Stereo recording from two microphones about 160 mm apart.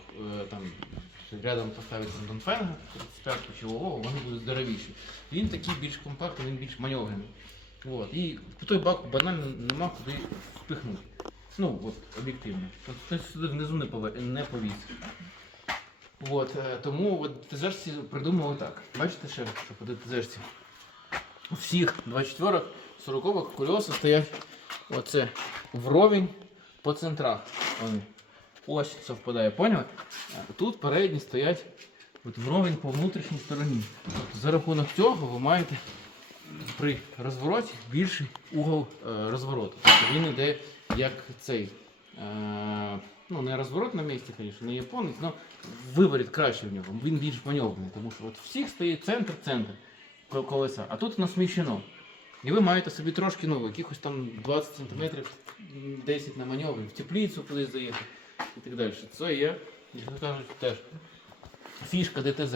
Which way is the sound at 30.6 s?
30° left (ahead or behind).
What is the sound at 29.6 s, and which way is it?
Speech, 10° left (ahead or behind).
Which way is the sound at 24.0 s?
45° left (ahead or behind).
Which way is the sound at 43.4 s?
30° left (ahead or behind).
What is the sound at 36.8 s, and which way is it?
Speech, 20° left (ahead or behind).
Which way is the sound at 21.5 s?
15° left (ahead or behind).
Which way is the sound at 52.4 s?
10° left (ahead or behind).